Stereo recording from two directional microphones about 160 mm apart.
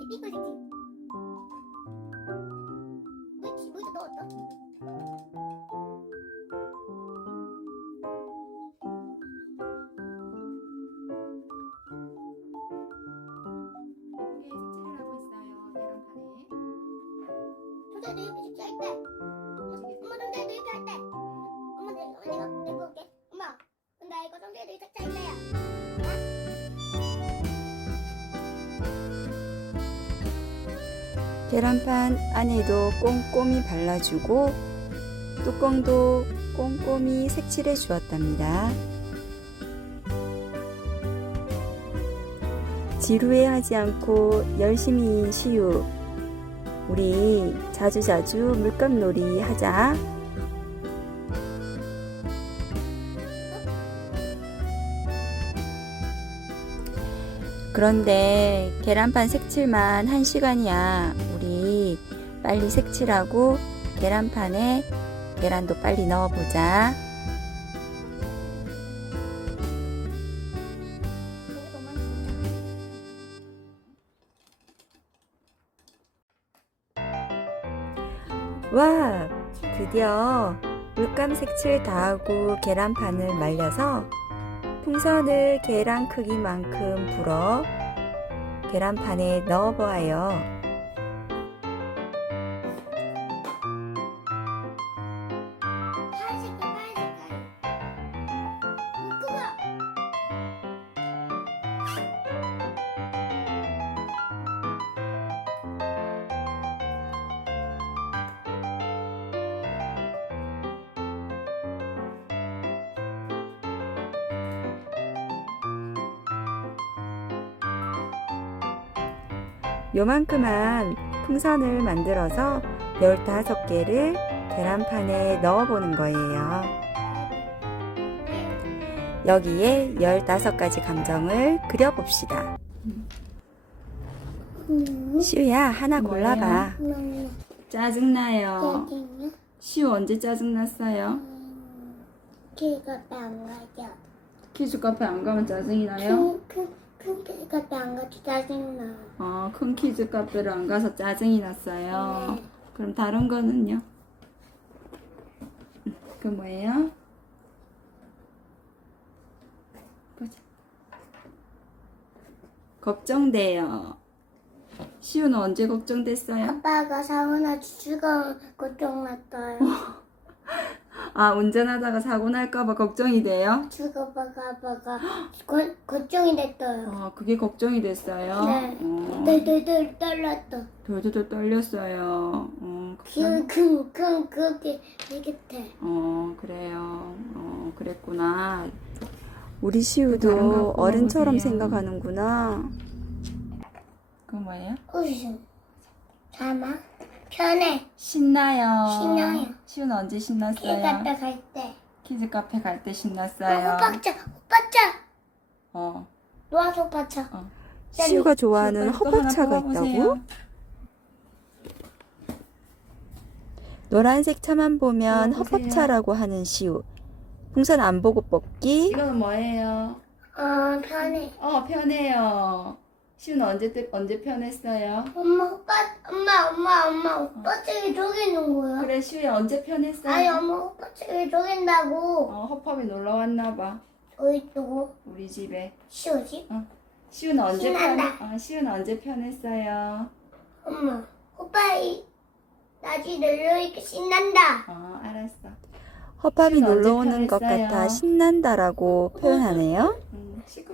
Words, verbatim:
piccolo sì. Poi ci butto tutto. 엄마도 이렇게 할 때, 엄마도 내도 이렇게 할 때, 엄마 내가 내가 내가 볼게. 엄마, 나 이거 성대도 이렇게 할 때야. 계란판 안에도 꼼꼼히 발라주고 뚜껑도 꼼꼼히 색칠해 주었답니다. 지루해하지 않고 열심히 시우. 우리 자주자주 물감놀이 하자. 그런데 계란판 색칠만 한 시간이야. 우리 빨리 색칠하고 계란판에 계란도 빨리 넣어보자. 와! 드디어 물감 색칠 다 하고 계란판을 말려서 풍선을 계란 크기만큼 불어 계란판에 넣어보아요. 요만큼만 풍선을 만들어서 열다섯 개를 계란판에 넣어보는 거예요. 여기에 열다섯 가지 감정을 그려봅시다. 시우야, 하나 골라봐. 짜증나요. 시우 언제 짜증났어요? 키즈 카페 안 가죠. 키즈 카페 안 가면 짜증이 나요? 큰 키즈 카페 안 가서 짜증나. 어, 큰 키즈 카페를 안 가서 짜증이 났어요. 네. 그럼 다른 거는요? 그 뭐예요? 보자. 걱정돼요. 시우는 언제 걱정됐어요? 아빠가 사고나 주주가 걱정났어요. 아, 운전하다가 사고 날까봐 걱정이 돼요? 죽어봐가 아빠가 걱정이 됐어요. 아, 그게 걱정이 됐어요? 네. 어. 덜덜덜 떨렸어. 덜덜덜 떨렸어요. 어, 그, 그, 그, 그게 되겠대. 어, 그래요. 어, 그랬구나. 우리 시우도 어른처럼 생각하는구나. 그건 뭐예요? 웃음. 사막. 편해. 신나요. 신나요. 시우는 언제 신났어요? 키즈 카페 갈 때. 키즈 카페 갈 때 신났어요. 어, 호박차, 호박차. 어. 노아스 호박차. 어. 시우가 좋아하는 호박차가 있다고? 노란색 차만 보면 호박차라고 하는 시우. 풍선 안 보고 뽑기. 이거는 뭐예요? 어, 편해. 어, 편해요. 시우는 언제 때 언제 편했어요? 엄마 오빠 엄마 엄마 엄마 호박책이 저기는 거야? 그래 시우야 언제 편했어요? 아니 엄마 호박책이 저긴다고. 어 허팝이 놀러 왔나봐. 어디 있고? 우리 집에. 시우 집? 어. 시우는 언제 편? 어 시우는 언제 편했어요? 엄마 호팝이 낮이 놀러니까 신난다. 어 알았어. 허팝이 놀러 오는 것 같아 신난다라고 표현하네요. 응.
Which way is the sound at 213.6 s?
25° right (ahead or behind).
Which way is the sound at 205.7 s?
25° left (ahead or behind).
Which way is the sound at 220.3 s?
10° left (ahead or behind).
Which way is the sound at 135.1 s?
10° right (ahead or behind).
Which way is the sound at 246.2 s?
25° right (ahead or behind).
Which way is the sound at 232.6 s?
45° left (ahead or behind).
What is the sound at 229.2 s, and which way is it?
A woman's voice, 45° left (ahead or behind).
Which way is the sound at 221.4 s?
50° left (ahead or behind).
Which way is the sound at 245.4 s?
45° left (ahead or behind).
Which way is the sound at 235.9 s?
Centre (ahead or behind).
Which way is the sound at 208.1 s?
15° right (ahead or behind).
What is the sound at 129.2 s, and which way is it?
Speech, 10° right (ahead or behind).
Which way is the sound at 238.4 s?
45° left (ahead or behind).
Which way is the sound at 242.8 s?
10° left (ahead or behind).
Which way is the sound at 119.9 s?
15° right (ahead or behind).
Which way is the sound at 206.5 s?
Centre (ahead or behind).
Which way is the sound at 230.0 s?
Centre (ahead or behind).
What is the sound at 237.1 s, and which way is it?
A woman's voice, 45° left (ahead or behind).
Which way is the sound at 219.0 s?
50° left (ahead or behind).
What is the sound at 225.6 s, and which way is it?
A child's voice, 5° right (ahead or behind).